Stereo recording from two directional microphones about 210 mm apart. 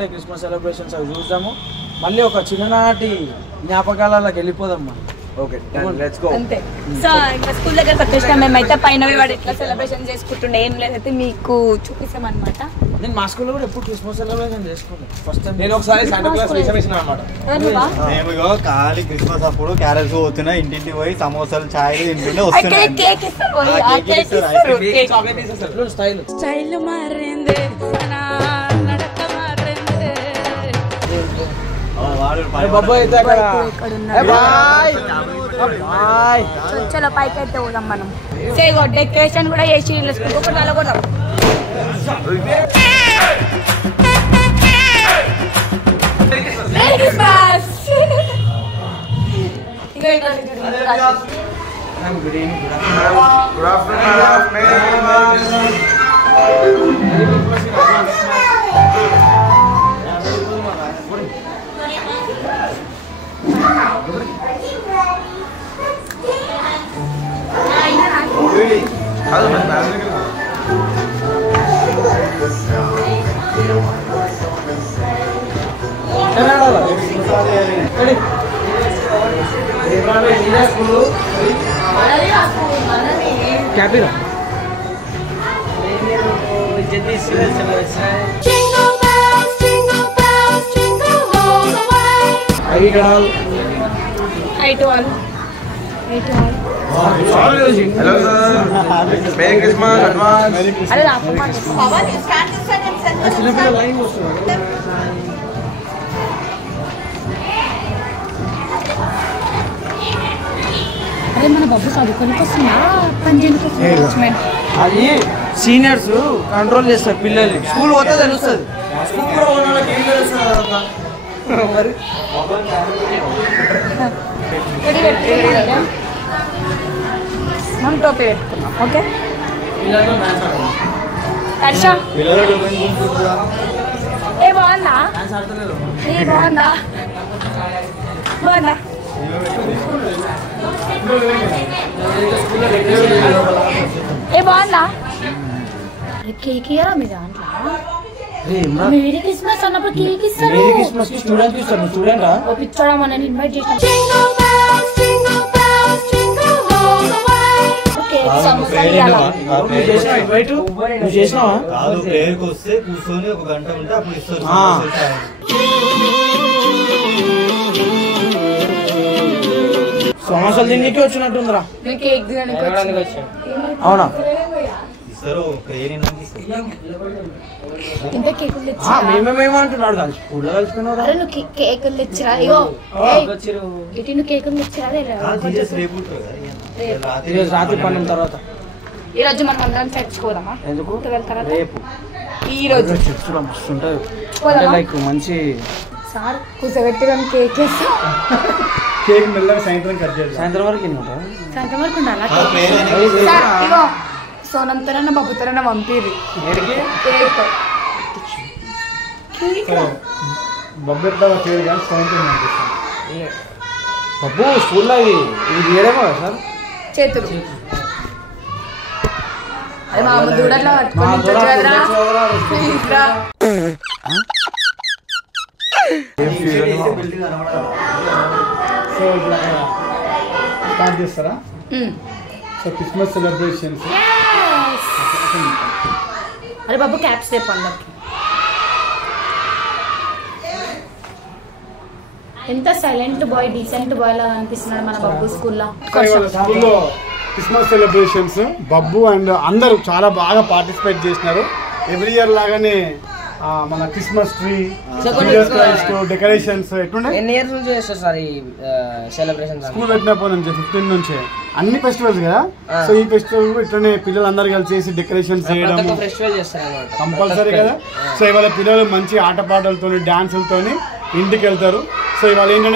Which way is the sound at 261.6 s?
20° right (ahead or behind).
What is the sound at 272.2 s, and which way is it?
A man's voice, 35° right (ahead or behind).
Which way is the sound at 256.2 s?
10° left (ahead or behind).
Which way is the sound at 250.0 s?
10° left (ahead or behind).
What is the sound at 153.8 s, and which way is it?
Jingle bell, centre (ahead or behind).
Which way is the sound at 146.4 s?
35° right (ahead or behind).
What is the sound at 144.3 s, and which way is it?
A woman's voice, 20° left (ahead or behind).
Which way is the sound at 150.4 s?
25° right (ahead or behind).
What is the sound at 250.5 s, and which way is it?
Speech, 20° left (ahead or behind).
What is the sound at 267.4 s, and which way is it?
A man's voice, 40° right (ahead or behind).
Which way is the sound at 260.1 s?
20° right (ahead or behind).